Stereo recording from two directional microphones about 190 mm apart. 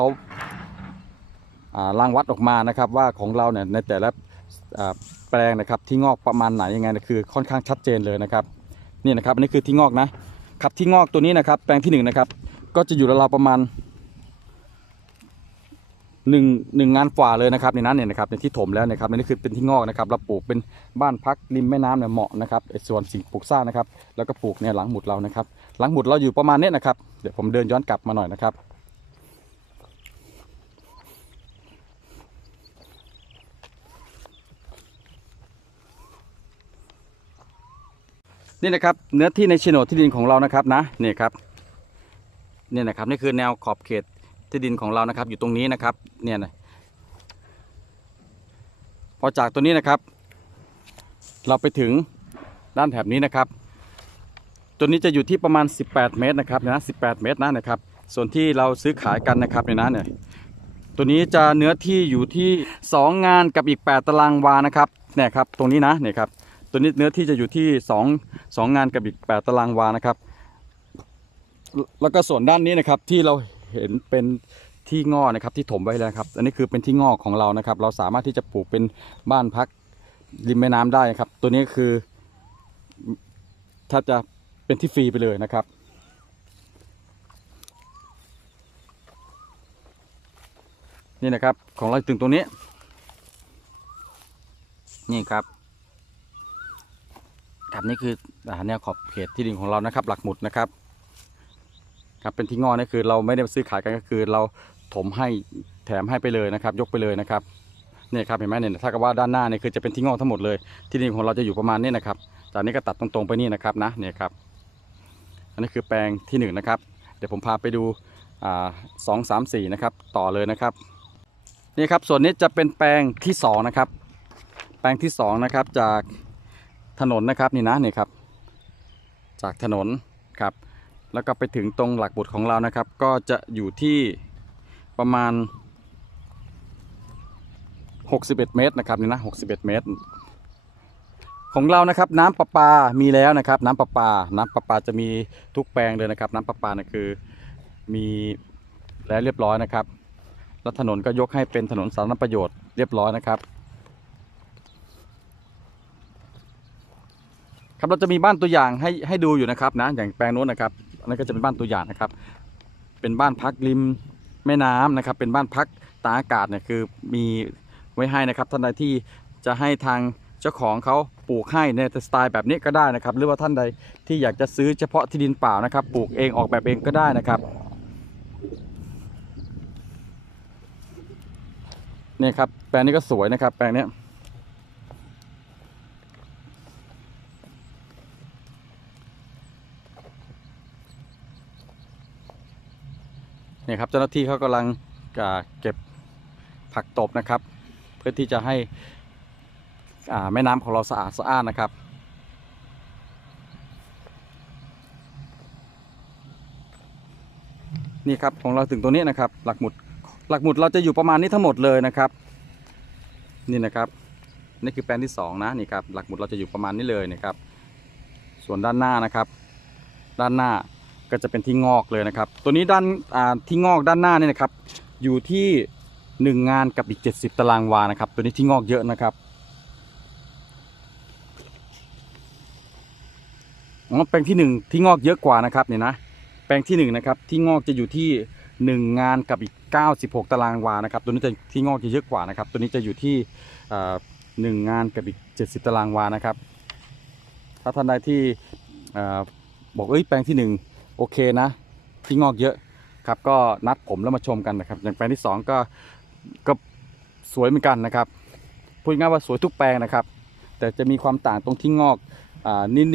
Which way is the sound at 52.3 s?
5° left (ahead or behind).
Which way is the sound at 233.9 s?
10° right (ahead or behind).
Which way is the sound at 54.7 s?
Centre (ahead or behind).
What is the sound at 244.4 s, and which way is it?
Speech, 15° right (ahead or behind).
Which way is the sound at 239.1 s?
5° right (ahead or behind).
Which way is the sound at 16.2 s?
30° right (ahead or behind).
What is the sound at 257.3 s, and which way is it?
Speech, 10° right (ahead or behind).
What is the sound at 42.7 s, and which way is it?
Speech, centre (ahead or behind).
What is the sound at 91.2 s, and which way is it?
Speech, 10° right (ahead or behind).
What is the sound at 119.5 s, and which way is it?
Speech, 10° right (ahead or behind).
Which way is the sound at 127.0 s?
10° left (ahead or behind).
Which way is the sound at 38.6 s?
Centre (ahead or behind).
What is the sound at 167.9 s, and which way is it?
Speech, centre (ahead or behind).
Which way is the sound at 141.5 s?
10° right (ahead or behind).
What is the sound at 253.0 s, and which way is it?
Speech, 10° right (ahead or behind).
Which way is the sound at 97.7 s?
Centre (ahead or behind).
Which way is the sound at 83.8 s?
30° right (ahead or behind).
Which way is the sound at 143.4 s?
20° right (ahead or behind).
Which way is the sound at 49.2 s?
Centre (ahead or behind).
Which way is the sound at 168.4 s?
15° left (ahead or behind).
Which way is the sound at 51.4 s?
20° right (ahead or behind).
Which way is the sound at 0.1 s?
5° left (ahead or behind).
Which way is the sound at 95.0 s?
10° right (ahead or behind).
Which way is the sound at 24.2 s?
25° right (ahead or behind).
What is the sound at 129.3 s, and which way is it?
Speech, centre (ahead or behind).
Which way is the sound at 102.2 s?
5° right (ahead or behind).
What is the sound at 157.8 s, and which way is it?
Speech, 10° right (ahead or behind).